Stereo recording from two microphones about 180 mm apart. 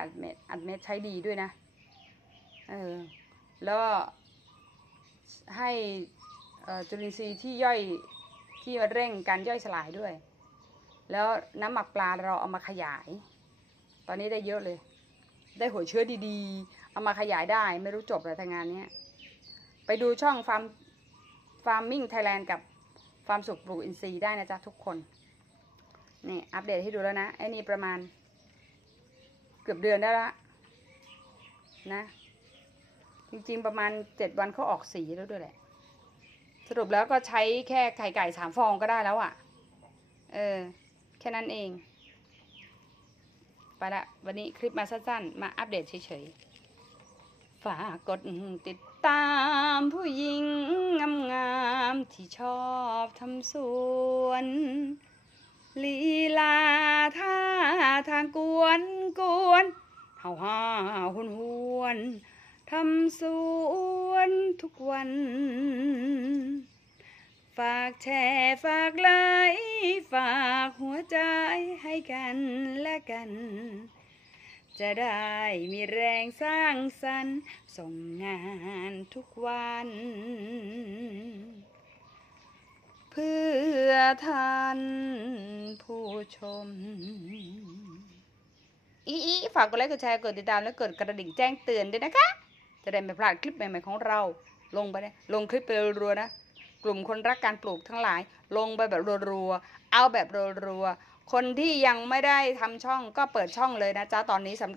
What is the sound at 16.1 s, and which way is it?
Speech, 15° left (ahead or behind).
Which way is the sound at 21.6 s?
10° right (ahead or behind).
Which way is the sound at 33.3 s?
15° right (ahead or behind).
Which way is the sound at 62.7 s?
10° left (ahead or behind).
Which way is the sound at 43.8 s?
Centre (ahead or behind).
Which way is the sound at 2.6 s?
10° right (ahead or behind).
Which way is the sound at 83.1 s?
Centre (ahead or behind).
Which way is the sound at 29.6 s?
15° right (ahead or behind).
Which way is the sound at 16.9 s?
10° right (ahead or behind).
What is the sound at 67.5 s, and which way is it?
Speech, centre (ahead or behind).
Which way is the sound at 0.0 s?
10° right (ahead or behind).